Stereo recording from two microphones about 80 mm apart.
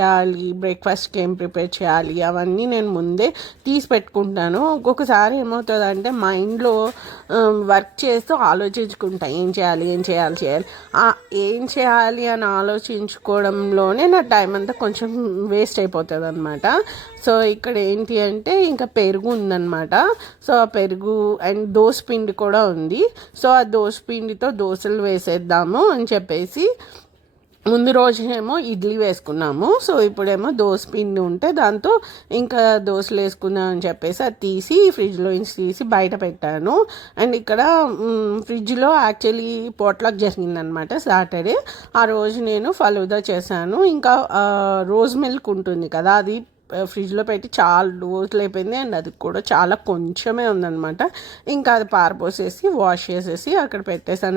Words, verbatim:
చేయాలి, బ్రేక్ఫాస్ట్కి ఏం ప్రిపేర్ చేయాలి అవన్నీ నేను ముందే తీసి పెట్టుకుంటాను. ఒక్కొక్కసారి ఏమవుతుందంటే మైండ్లో వర్క్ చేస్తూ ఆలోచించుకుంటా ఏం చేయాలి ఏం చేయాలి చేయాలి ఏం చేయాలి అని ఆలోచించుకోవడంలోనే నా టైం అంతా కొంచెం వేస్ట్ అయిపోతుంది అనమాట. సో ఇక్కడ ఏంటి అంటే ఇంకా పెరుగు ఉందన్నమాట. సో ఆ పెరుగు అండ్ దోస పిండి కూడా ఉంది. సో ఆ దోస పిండితో దోశలు వేసేద్దాము అని చెప్పేసి ముందు రోజు ఏమో ఇడ్లీ వేసుకున్నాము. సో ఇప్పుడేమో దోశ పిండి ఉంటే దాంతో ఇంకా దోశలు వేసుకుందాం అని చెప్పేసి అది తీసి ఫ్రిడ్జ్లో నుంచి తీసి బయట పెట్టాను. అండ్ ఇక్కడ ఫ్రిడ్జ్లో యాక్చువల్లీ పోట్లక్ జరిగిందనమాట సాటర్డే. ఆ రోజు నేను ఫలూదా చేశాను. ఇంకా రోజ్ మిల్క్ ఉంటుంది కదా, అది ఫ్రిడ్జ్లో పెట్టి చాలా రోజులు అయిపోయింది అండ్ అది కూడా చాలా కొంచెమే ఉందన్నమాట. ఇంకా అది పారపోసేసి వాష్ చేసేసి అక్కడ పెట్టేసాను.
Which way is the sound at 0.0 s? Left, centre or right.
Right.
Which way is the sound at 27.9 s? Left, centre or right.
Right.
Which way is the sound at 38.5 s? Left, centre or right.
Right.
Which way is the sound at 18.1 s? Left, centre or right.
Right.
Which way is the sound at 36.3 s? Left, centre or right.
Right.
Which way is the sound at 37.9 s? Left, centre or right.
Centre.